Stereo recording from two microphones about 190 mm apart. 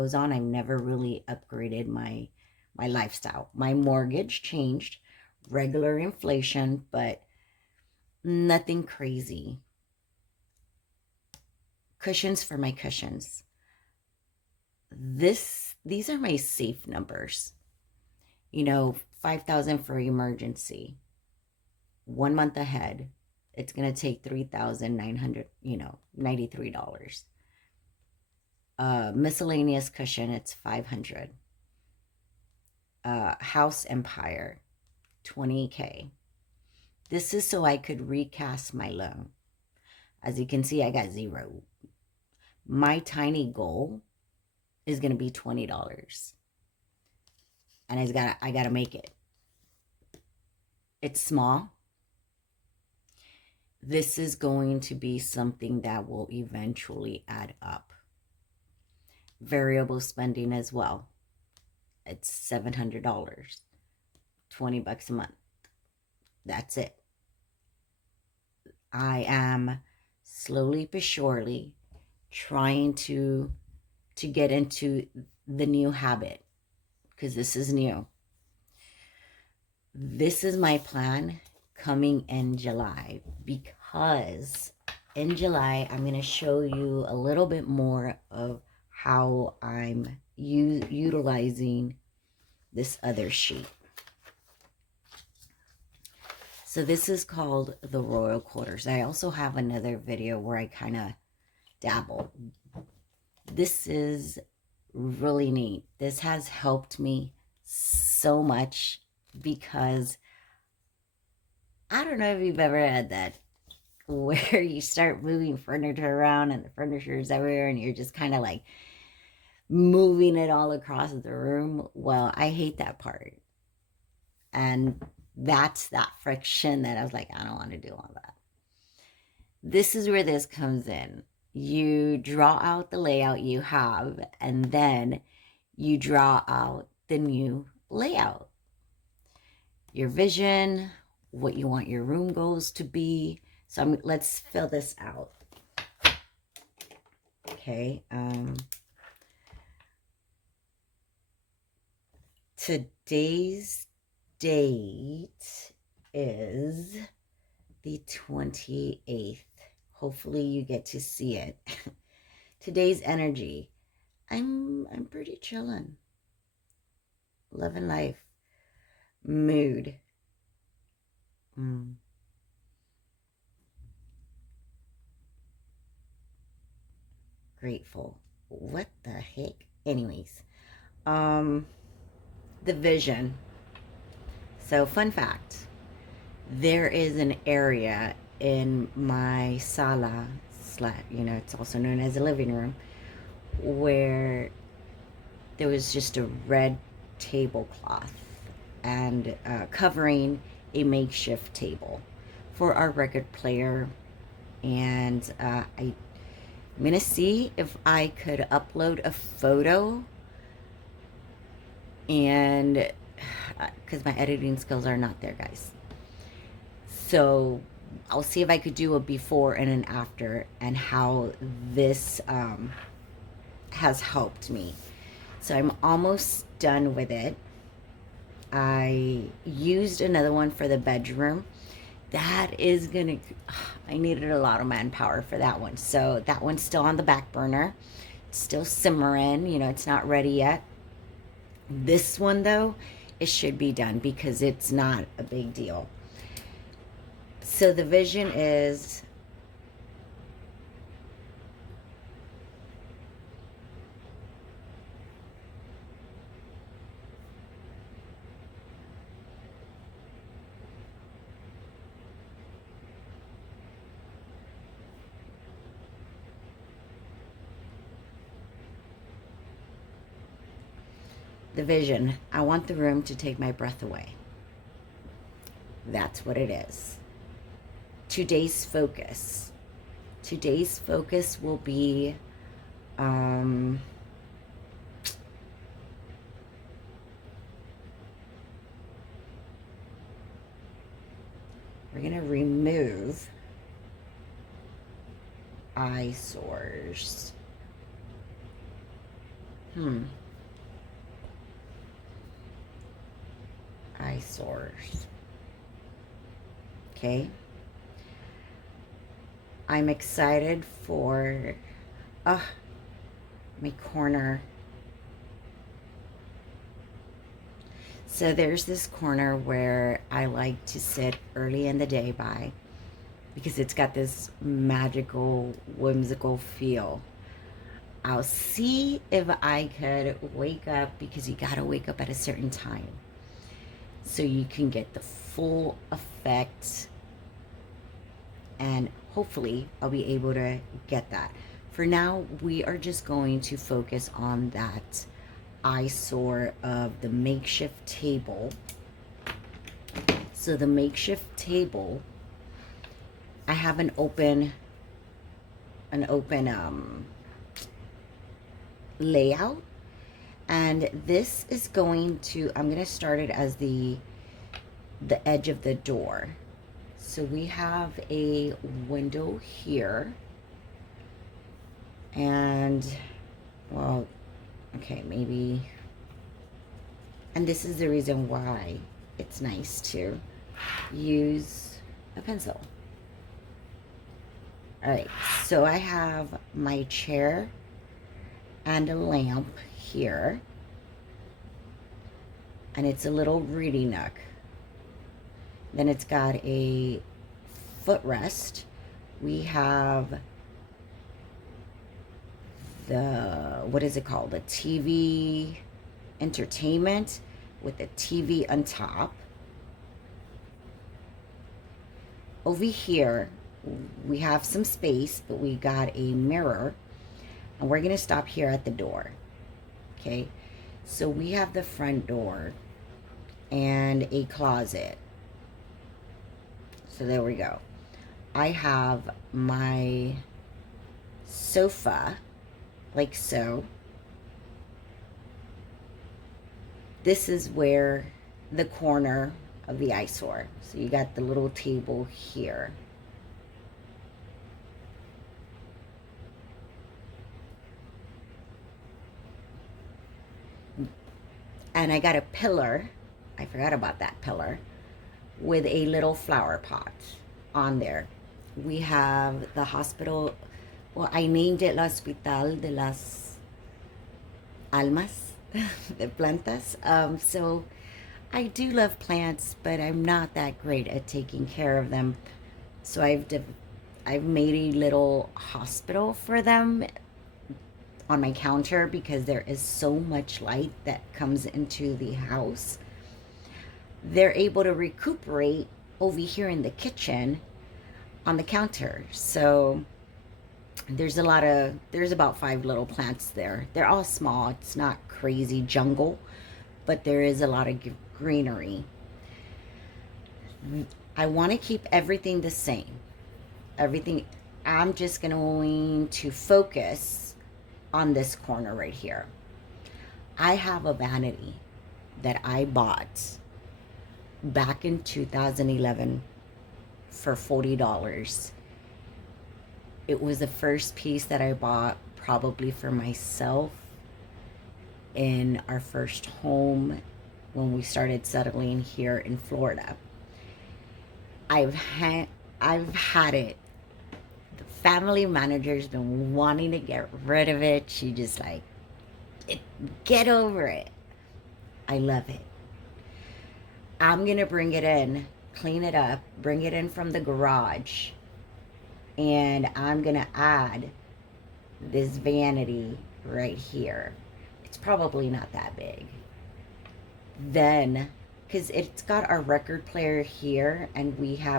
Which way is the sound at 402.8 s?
50° left (ahead or behind).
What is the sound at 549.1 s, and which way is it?
Speech, 50° left (ahead or behind).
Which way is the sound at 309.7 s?
50° left (ahead or behind).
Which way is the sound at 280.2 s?
55° left (ahead or behind).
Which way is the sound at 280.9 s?
55° left (ahead or behind).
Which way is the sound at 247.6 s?
50° left (ahead or behind).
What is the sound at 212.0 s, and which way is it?
Speech, 55° left (ahead or behind).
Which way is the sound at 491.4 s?
50° left (ahead or behind).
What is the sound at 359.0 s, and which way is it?
A woman's voice, 45° left (ahead or behind).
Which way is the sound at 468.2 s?
50° left (ahead or behind).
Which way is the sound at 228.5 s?
50° left (ahead or behind).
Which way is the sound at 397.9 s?
50° left (ahead or behind).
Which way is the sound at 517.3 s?
50° left (ahead or behind).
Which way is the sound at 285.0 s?
55° left (ahead or behind).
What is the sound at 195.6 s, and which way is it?
A woman's voice, 55° left (ahead or behind).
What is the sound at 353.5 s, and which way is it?
A woman's voice, 50° left (ahead or behind).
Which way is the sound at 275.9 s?
45° left (ahead or behind).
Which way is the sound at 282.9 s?
55° left (ahead or behind).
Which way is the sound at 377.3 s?
55° left (ahead or behind).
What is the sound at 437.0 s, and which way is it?
Speech, 50° left (ahead or behind).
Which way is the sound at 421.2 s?
55° left (ahead or behind).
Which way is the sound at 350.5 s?
50° left (ahead or behind).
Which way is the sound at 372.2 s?
50° left (ahead or behind).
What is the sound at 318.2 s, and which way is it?
Speech, 55° left (ahead or behind).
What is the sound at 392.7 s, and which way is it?
Speech, 50° left (ahead or behind).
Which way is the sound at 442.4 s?
55° left (ahead or behind).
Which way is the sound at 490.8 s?
50° left (ahead or behind).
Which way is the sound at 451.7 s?
45° left (ahead or behind).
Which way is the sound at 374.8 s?
50° left (ahead or behind).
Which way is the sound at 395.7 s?
50° left (ahead or behind).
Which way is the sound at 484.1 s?
50° left (ahead or behind).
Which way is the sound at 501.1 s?
50° left (ahead or behind).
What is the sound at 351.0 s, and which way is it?
A woman's voice, 50° left (ahead or behind).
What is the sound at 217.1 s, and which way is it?
Speech, 55° left (ahead or behind).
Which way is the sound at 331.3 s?
50° left (ahead or behind).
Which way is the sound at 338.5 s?
50° left (ahead or behind).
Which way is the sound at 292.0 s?
55° left (ahead or behind).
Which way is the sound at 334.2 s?
50° left (ahead or behind).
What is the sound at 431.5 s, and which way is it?
Speech, 55° left (ahead or behind).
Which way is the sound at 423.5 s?
50° left (ahead or behind).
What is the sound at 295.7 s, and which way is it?
Speech, 50° left (ahead or behind).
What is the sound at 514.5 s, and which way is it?
A man's voice, 55° left (ahead or behind).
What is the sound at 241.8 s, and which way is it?
Speech, 50° left (ahead or behind).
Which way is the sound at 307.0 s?
55° left (ahead or behind).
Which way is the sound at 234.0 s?
50° left (ahead or behind).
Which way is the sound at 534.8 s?
55° left (ahead or behind).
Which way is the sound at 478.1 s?
50° left (ahead or behind).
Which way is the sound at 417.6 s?
50° left (ahead or behind).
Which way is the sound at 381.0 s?
50° left (ahead or behind).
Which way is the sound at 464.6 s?
45° left (ahead or behind).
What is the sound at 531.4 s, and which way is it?
Speech, 55° left (ahead or behind).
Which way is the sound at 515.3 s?
55° left (ahead or behind).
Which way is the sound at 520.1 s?
50° left (ahead or behind).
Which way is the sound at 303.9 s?
55° left (ahead or behind).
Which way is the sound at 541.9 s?
50° left (ahead or behind).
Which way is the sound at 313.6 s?
50° left (ahead or behind).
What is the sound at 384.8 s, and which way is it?
Speech, 50° left (ahead or behind).